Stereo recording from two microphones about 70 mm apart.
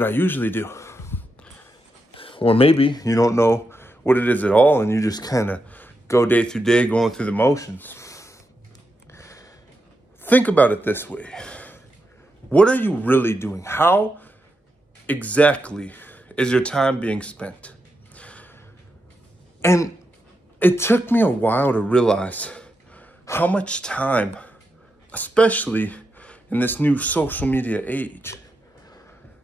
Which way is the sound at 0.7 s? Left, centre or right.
Left.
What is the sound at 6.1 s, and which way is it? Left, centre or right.
Speech, left.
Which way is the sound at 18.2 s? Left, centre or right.
Centre.